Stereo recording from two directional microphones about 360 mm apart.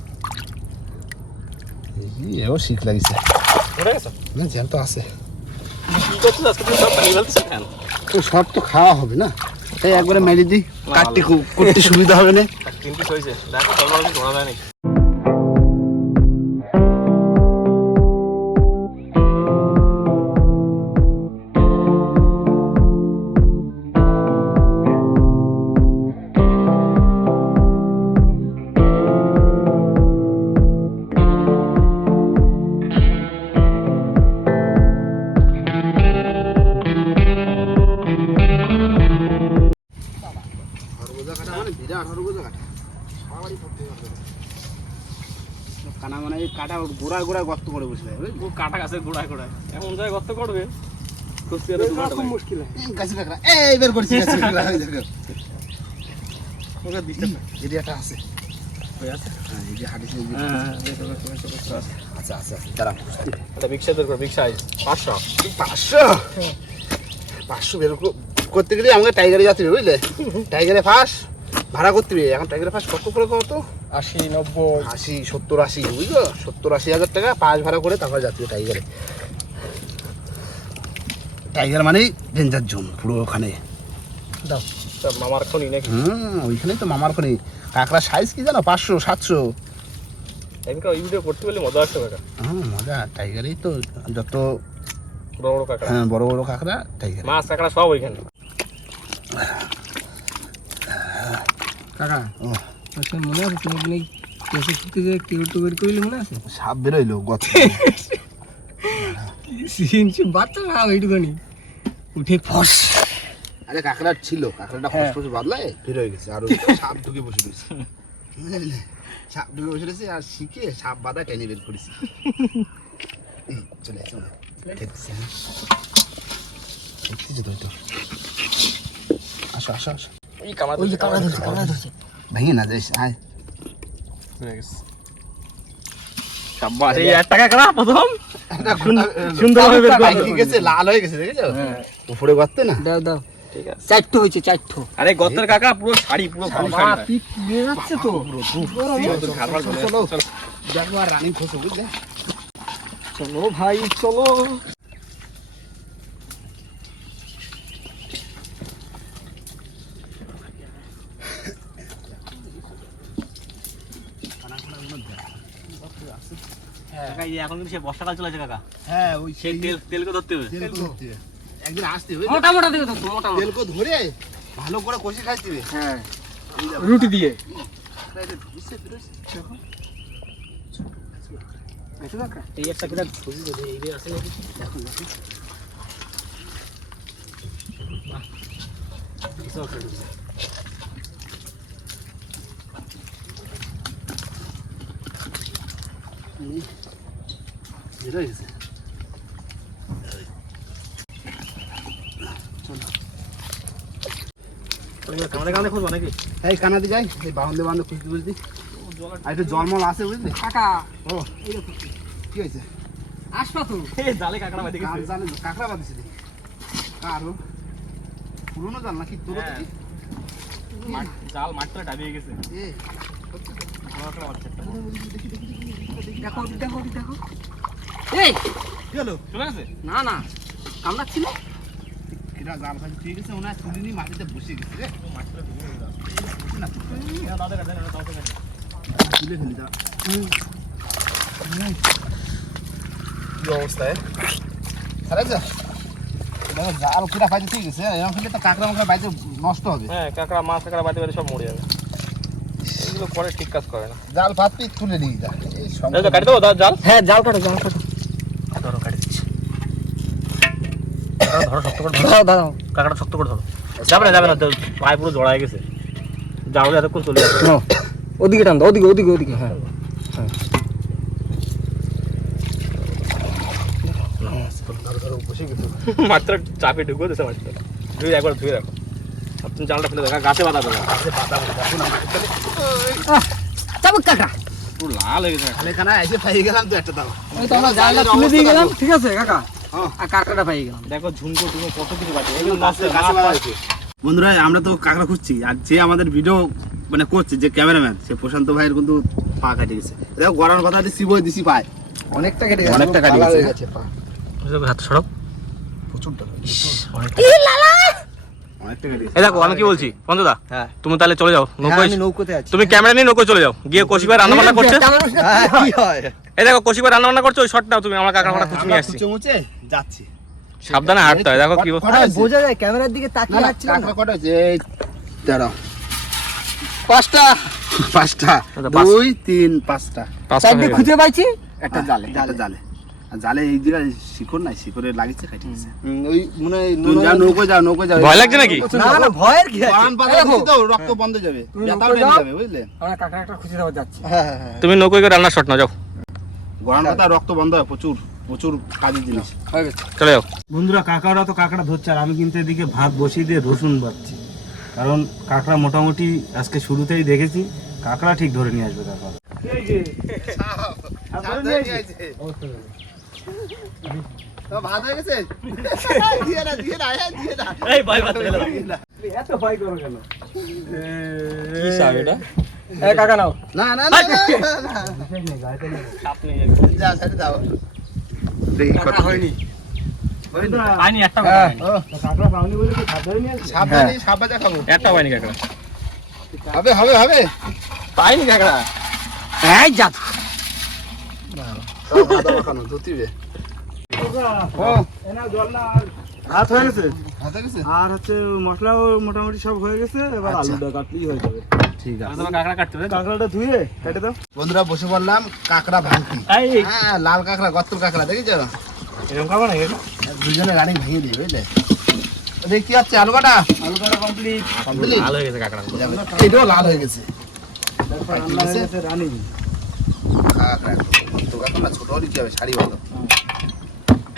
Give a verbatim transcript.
এও শিখ লাগিছে পড়ে গেছে না জ্যান্ত আছে কি করছিস আজকে তুই সব ভেঙে ফেলছিস কেন তো সব তো খাওয়া হবে না তাই একবারে মেরে দিই কাটতে করতে সুবিধা হবে না কিন্তু হইছে দেখো দরবার কি ধরা যায় না কানা মানে কাটা গোড়ায় গোড়ায় গর্ত করে বসলে ও কাটা গাছের গোড়ায় গোড়ায় এমন জায়গায় গর্ত করবে খুব মুশকিল এই গাছে কাকড়া এই বের করছি গাছে কাকড়া হয়ে যাবে ওটা ডিস্টার্ব এরিয়াটা আছে ওই আছে হ্যাঁ এই যে হাড়িতে হ্যাঁ আচ্ছা আচ্ছা দাঁড়া এটা রিকশা বের কর রিকশা পাঁচশো পাঁচশো পাঁচশো বের করতে গেলে আমাকে টাইগারে যাচ্ছে বুঝলে টাইগারে ফাঁস ভাড়া করতে হবে এখন টাইগারে ফাঁস কত করে কত আশি নব্বই আশি সত্তর আশি বুঝলো সত্তর আশি হাজার টাকা পাঁচ ভাড়া করে তারপর যাচ্ছে টাইগারে টাইগার মানেই ডেঞ্জার জোন পুরো ওখানে দাও মামার খনি নাকি হুম ওইখানেই তো মামার খনি কাঁকড়া সাইজ কি জানো পাঁচশো সাতশো এদিকে ওই ভিডিও করতে পারলে মজা আসবে কাকা হ্যাঁ মজা টাইগারেই তো যত বড় বড় কাঁকড়া হ্যাঁ বড় বড় কাঁকড়া টাইগার মাছ কাঁকড়া সব ওইখানে কাকা ও আচ্ছা মনে আছে তুমি কি কেসে করতে যে কেউ তো বের করিলে মনে আছে সাপ বেরোইলো গত সিনছি বাচ্চা না ওইটুকুনি উঠে ফস আরে কাঁকড়া ছিল কাঁকড়াটা ফস ফস বাদলায় বের হয়ে গেছে আর সাপ ঢুকে বসে রয়েছে বুঝলে সাপ ঢুকে বসে রয়েছে আর শিখে সাপ বাঁধা টেনে বের করেছি চলে চলে দেখছি দেখছি তো আসো আসো আসো এই কামড়া ওই কামড়া ধরছে কামড়া ধরছে ভেঙে না যাইস আয় শাবাশ এই এক টাকা কাটা প্রথম সুন্দর ভাবে বের করে গেছে লাল হয়ে গেছে দেখেছো উপরে গর্তে না দাও দাও ঠিক আছে চারটো হইছে চারটো আরে গর্তের কাকা পুরো শাড়ি পুরো বাবা পিক বের হচ্ছে তো পুরো খাবার চলো চলো দেখো আর রানিং খোসো বুঝলে চলো ভাই চলো এখন কিন্তু সে বর্ষাকাল চলে কাকা হ্যাঁ ওই সেই তেল তেলকে ধরতে হবে তেলকে ধরতে হবে একদিন আসতে হবে মোটা মোটা দিকে ধরতে মোটা তেলকে ধরে ভালো করে কষে খাইতে হবে হ্যাঁ রুটি দিয়ে এটা ঢুসে ঢুসে দেখো এটা কাকা এই একটা কিটা খুঁজি দে এই রে আছে নাকি দেখো দেখো বাহ ইসো করে বের হয়ে গেছে কামড়ে কামড়ে খুঁজবো নাকি এই কানাতে যাই এই বাউন্ডে বাউন্ডে খুঁজতে খুঁজতে আর একটু জলমল আছে বুঝলি কাকা ও কি হয়েছে আসবা তো এই জালে কাঁকড়া বাঁধে গেছে জালে কাঁকড়া বাঁধেছে আরো পুরনো জাল নাকি তোর দেখি জাল মাত্রা ডাবিয়ে গেছে এ দেখো দেখো দেখো এই কি হলো চলে গেছে না না কামড়া ছিল কিরা জাল খালি ঠিক আছে ওনা তুলিনি মাটিতে বসে গেছে রে মাত্রা ভেঙে গেল না এ দাদা দাদা দাদা দাদা তুলে ফেলি দা কি অবস্থা খারাপ যা জাল কিরা ফাইতে ঠিক আছে এরকম ফেলে তো কাঁকড়া মাকড়া বাইতে নষ্ট হবে হ্যাঁ কাঁকড়া মাছ কাঁকড়া বাইতে বাইতে সব মরে যাবে এগুলো করে ঠিক কাজ করে না জাল ফাটতে তুলে নিয়ে যা এই সময় কাটি দাও জাল হ্যাঁ জাল কাটো জাল কাটো ধরো কাটি দিচ্ছি ধরো শক্ত করে ধরো দাও কাঁকড়া শক্ত করে ধরো যাবে না যাবে না পায়ে পুরো জড়ায় গেছে যাও যাতে কোন চলে যাবে না ওদিকে টান দাও ওদিকে ওদিকে ওদিকে হ্যাঁ হ্যাঁ মাত্র চাপে ঢুকো দিছে মাত্র ধুই একবার ধুই রাখো তুমি জালটা ফেলে দাও গাছে বাঁধা দাও গাছে বাঁধা চাবুক কাকা পুরো লাল হয়ে গেছে খালি খানা এসে পাই গেলাম তো একটা দাও ওই তো আমরা জালটা তুলে দিয়ে গেলাম ঠিক আছে কাকা হ্যাঁ আর কাকড়াটা পাই গেলাম দেখো ঝুমকো তুমি কত কিছু বাজে এগুলো গাছে গাছে বাঁধা আছে বন্ধুরা আমরা তো কাকড়া খুঁজছি আর যে আমাদের ভিডিও মানে করছে যে ক্যামেরাম্যান সে প্রশান্ত ভাইয়ের কিন্তু পা কেটে গেছে দেখো গড়ার কথা দিছি বই দিছি পায় অনেকটা কেটে গেছে অনেকটা কেটে গেছে পা হাত ছড়াও প্রচুর টাকা এই লালা অনেকটা কেটে এই দেখো আমি কি বলছি পঞ্চদা হ্যাঁ তুমি তাহলে চলে যাও নৌকো আমি নৌকোতে আছি তুমি ক্যামেরা নিয়ে নৌকো চলে যাও গিয়ে কৌশিক ভাই রান্না বান্না করছে হ্যাঁ কি হয় এই দেখো কৌশিক ভাই রান্না বান্না করছে ওই শটটাও তুমি আমার কাকড়া মারা খুঁজে নিয়ে আসছি চুমুচে যাচ্ছি সাবধানে হাঁটতে হয় দেখো কি বোঝা যায় ক্যামেরার দিকে তাকিয়ে যাচ্ছে কাকড়া কত আছে এই দাঁড়াও পাঁচটা পাঁচটা দুই তিন পাঁচটা চারটি খুঁজে পাইছি একটা জালে একটা জালে জালে এই জায়গায় শিকড় নাই শিকড়ে লাগিয়েছে কাটি গেছে ওই মানে যা নৌকো যাও নৌকো যাও ভয় লাগছে নাকি না না ভয়ের কি আছে বান পাতা তো রক্ত বন্ধ যাবে ব্যথা বেরিয়ে যাবে বুঝলে আমরা কাকড়া একটা খুঁজে দাও যাচ্ছে হ্যাঁ হ্যাঁ তুমি নৌকো করে রান্না শট না যাও গরম পাতা রক্ত বন্ধ হয় প্রচুর প্রচুর কাজের জিনিস হয়ে গেছে চলে যাও বন্ধুরা কাকারা তো কাকড়া ধরছে আর আমি কিন্তু এদিকে ভাত বসিয়ে দিয়ে রসুন বাটছি কারণ কাকড়া মোটামুটি আজকে শুরুতেই দেখেছি কাকড়া ঠিক ধরে নিয়ে আসবে কাকা এই যে ধরে নিয়ে আসছে তো ভাত হয়ে গেছে দিয়ে না দিয়ে না দিয়ে না এই ভাই ভাত খেলা এত ভয় করো কেন কি সাব এটা এ কাকা নাও না না না না গাইতে না সাপ নেই যা ছেড়ে দাও দেখি কথা হয়নি ওই তো পানি একটা ও কাকড়া পাওনি বলে কি সাপ ধরে নিয়ে আসছে সাপ ধরে সাপ বাজা খাবো একটা পানি কাকড়া হবে হবে হবে পাইনি কাকড়া এই যা না তো দাদা খানো ধুতিবে ও এনা জল না ভাত হয়ে গেছে ভাত হয়ে গেছে আর হচ্ছে মশলাও মোটামুটি সব হয়ে গেছে এবার আলুটা কাটলেই হয়ে যাবে ঠিক আছে তোমরা কাকড়া কাটতে হবে কাকড়াটা ধুয়ে কেটে দাও বন্ধুরা বসে বললাম কাকড়া ভাঙতি হ্যাঁ লাল কাকড়া গত্তর কাকড়া দেখিছো এরকম খাবো না এটা দুইজনে গাড়ি ভেঙে দিবে বুঝলে দেখি কি আছে আলু কাটা আলু কাটা কমপ্লিট কমপ্লিট লাল হয়ে গেছে কাকড়া এটাও লাল হয়ে গেছে তারপর রান্না হয়ে গেছে রানী কাকড়া তো কাকড়া ছোট হলি কি হবে শাড়ি ভালো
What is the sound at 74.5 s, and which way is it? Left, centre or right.
Speech, left.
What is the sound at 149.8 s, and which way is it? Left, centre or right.
Speech, centre.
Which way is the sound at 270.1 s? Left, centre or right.
Centre.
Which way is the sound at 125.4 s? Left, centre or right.
Centre.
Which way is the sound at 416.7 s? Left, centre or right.
Centre.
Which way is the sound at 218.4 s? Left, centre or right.
Centre.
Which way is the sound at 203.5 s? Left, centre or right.
Centre.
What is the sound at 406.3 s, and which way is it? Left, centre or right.
Speech, centre.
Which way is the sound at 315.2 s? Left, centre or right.
Centre.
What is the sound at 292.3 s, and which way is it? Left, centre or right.
Speech, centre.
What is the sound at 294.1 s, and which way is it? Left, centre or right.
Speech, right.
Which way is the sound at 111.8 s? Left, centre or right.
Centre.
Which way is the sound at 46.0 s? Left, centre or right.
Centre.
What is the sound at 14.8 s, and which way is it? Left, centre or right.
Music, centre.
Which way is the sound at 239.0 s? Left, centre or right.
Centre.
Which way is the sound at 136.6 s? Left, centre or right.
Centre.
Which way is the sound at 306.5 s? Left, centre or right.
Centre.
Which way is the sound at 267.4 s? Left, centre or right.
Centre.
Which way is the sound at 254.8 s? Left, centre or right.
Centre.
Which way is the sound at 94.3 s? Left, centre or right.
Centre.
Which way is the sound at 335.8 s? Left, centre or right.
Centre.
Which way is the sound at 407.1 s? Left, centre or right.
Centre.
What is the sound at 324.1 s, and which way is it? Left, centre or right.
Speech, centre.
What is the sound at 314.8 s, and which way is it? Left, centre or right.
Speech, centre.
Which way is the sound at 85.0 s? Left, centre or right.
Centre.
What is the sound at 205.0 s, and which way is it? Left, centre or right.
Speech, centre.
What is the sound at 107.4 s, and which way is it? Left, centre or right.
Speech, centre.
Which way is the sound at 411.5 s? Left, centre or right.
Centre.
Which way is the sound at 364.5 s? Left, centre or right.
Centre.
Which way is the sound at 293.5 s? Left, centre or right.
Centre.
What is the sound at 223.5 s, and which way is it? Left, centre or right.
Boat, centre.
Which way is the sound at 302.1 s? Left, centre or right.
Centre.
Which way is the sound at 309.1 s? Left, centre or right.
Centre.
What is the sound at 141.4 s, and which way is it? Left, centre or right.
Speech, centre.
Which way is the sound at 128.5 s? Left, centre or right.
Centre.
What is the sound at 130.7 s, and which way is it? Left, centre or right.
A man's voice, centre.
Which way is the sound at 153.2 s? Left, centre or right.
Centre.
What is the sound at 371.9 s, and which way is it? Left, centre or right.
Speech, centre.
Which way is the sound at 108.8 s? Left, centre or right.
Centre.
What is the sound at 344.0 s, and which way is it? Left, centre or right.
A man's voice, centre.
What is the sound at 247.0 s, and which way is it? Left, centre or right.
Speech, centre.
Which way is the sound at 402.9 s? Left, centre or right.
Centre.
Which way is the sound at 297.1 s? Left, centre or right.
Right.